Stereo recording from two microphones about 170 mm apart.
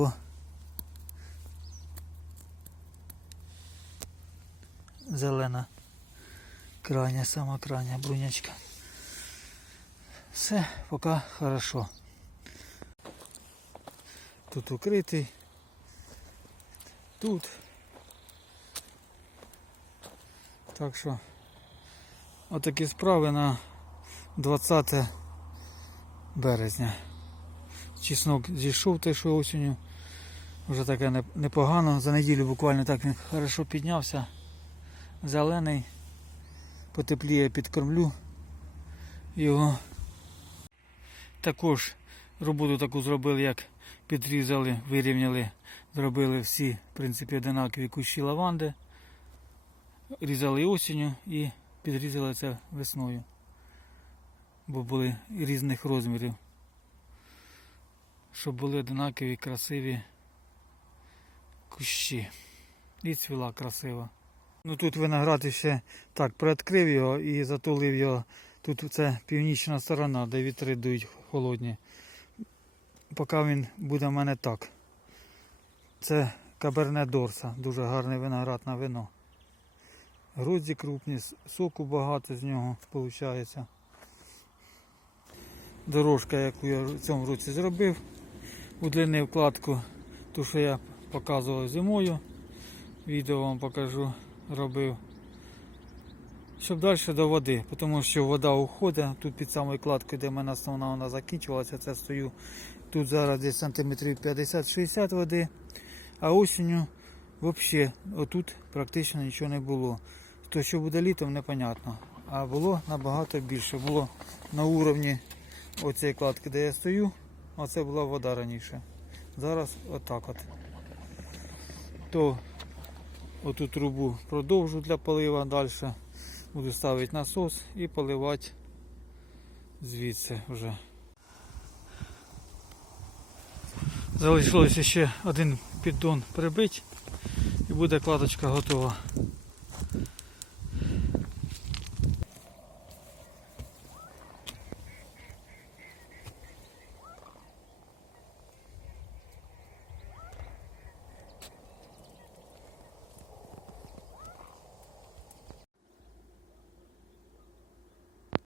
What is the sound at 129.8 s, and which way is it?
Speech, 10° left (ahead or behind).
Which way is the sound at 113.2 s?
15° left (ahead or behind).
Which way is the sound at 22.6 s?
10° left (ahead or behind).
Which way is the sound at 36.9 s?
20° left (ahead or behind).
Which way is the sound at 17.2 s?
10° left (ahead or behind).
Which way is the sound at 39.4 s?
5° left (ahead or behind).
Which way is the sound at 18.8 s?
5° left (ahead or behind).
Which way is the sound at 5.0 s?
10° left (ahead or behind).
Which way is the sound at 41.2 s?
10° left (ahead or behind).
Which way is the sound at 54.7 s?
15° left (ahead or behind).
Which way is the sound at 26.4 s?
20° left (ahead or behind).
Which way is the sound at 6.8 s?
5° left (ahead or behind).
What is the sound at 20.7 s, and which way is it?
Speech, 15° left (ahead or behind).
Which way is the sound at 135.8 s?
Centre (ahead or behind).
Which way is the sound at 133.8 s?
5° left (ahead or behind).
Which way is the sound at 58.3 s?
10° left (ahead or behind).